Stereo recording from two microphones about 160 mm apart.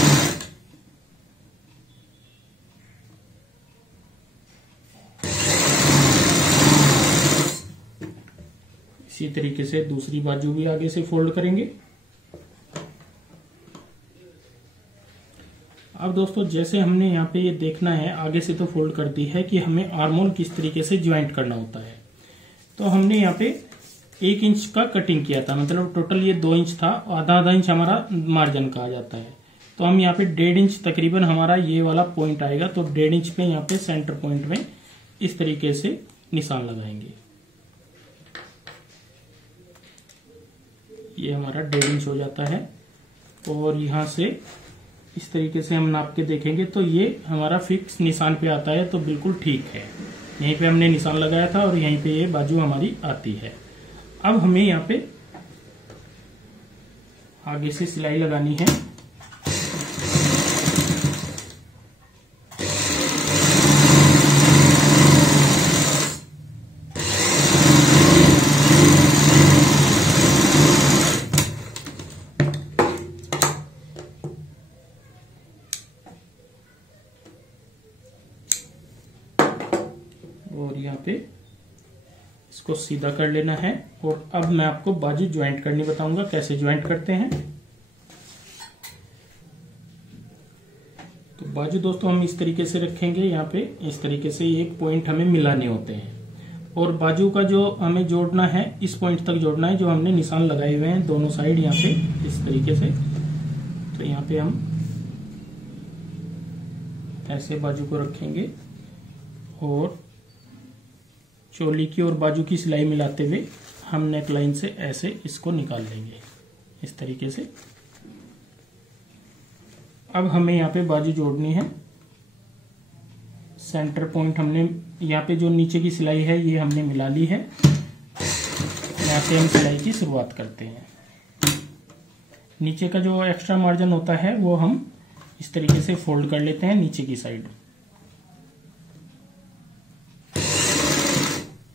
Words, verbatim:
इसी तरीके से दूसरी बाजू भी आगे से फोल्ड करेंगे। अब दोस्तों जैसे हमने यहाँ पे ये देखना है, आगे से तो फोल्ड कर दी है कि हमें आर्म होल किस तरीके से ज्वाइंट करना होता है। तो हमने यहाँ पे एक इंच का कटिंग किया था, मतलब टोटल ये दो इंच था, आधा आधा इंच हमारा मार्जिन का आ जाता है। तो हम यहाँ पे डेढ़ इंच तकरीबन हमारा ये वाला पॉइंट आएगा। तो डेढ़ इंच पे यहाँ पे सेंटर पॉइंट में इस तरीके से निशान लगाएंगे। ये हमारा डेढ़ इंच हो जाता है और यहां से इस तरीके से हम नाप के देखेंगे तो ये हमारा फिक्स निशान पे आता है। तो बिल्कुल ठीक है, यहीं पे हमने निशान लगाया था और यहीं पे ये बाजू हमारी आती है। अब हमें यहाँ पे आगे से सिलाई लगानी है। और यहाँ पे इसको सीधा कर लेना है। और अब मैं आपको बाजू ज्वाइंट करनी बताऊंगा, कैसे ज्वाइंट करते हैं। तो बाजू दोस्तों हम इस तरीके से रखेंगे, यहाँ पे इस तरीके से एक पॉइंट हमें मिलाने होते हैं और बाजू का जो हमें जोड़ना है इस पॉइंट तक जोड़ना है जो हमने निशान लगाए हुए हैं दोनों साइड यहाँ पे इस तरीके से। तो यहाँ पे हम ऐसे बाजू को रखेंगे और चोली की और बाजू की सिलाई मिलाते हुए हम नेक लाइन से ऐसे इसको निकाल लेंगे इस तरीके से। अब हमें यहाँ पे बाजू जोड़नी है। सेंटर पॉइंट हमने यहाँ पे जो नीचे की सिलाई है ये हमने मिला ली है। यहाँ से हम सिलाई की शुरुआत करते हैं। नीचे का जो एक्स्ट्रा मार्जिन होता है वो हम इस तरीके से फोल्ड कर लेते हैं नीचे की साइड।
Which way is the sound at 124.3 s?
40° right (ahead or behind).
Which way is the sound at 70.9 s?
Centre (ahead or behind).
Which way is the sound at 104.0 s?
35° right (ahead or behind).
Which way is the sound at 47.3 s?
40° right (ahead or behind).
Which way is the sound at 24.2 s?
40° right (ahead or behind).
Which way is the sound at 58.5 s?
Centre (ahead or behind).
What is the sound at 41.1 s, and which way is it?
Speech, 40° right (ahead or behind).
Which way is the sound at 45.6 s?
30° right (ahead or behind).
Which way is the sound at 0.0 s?
Centre (ahead or behind).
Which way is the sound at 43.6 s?
40° right (ahead or behind).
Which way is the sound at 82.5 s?
40° right (ahead or behind).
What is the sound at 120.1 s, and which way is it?
Speech, 40° right (ahead or behind).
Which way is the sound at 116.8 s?
40° right (ahead or behind).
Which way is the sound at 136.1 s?
45° right (ahead or behind).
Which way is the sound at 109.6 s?
40° right (ahead or behind).